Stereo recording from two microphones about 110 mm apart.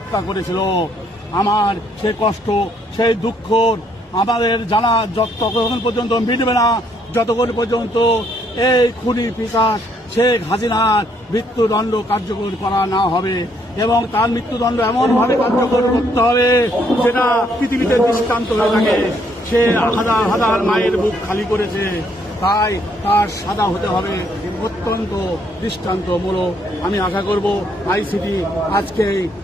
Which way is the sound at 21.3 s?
20° left (ahead or behind).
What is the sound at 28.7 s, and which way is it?
A man's voice, 25° left (ahead or behind).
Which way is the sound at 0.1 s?
40° left (ahead or behind).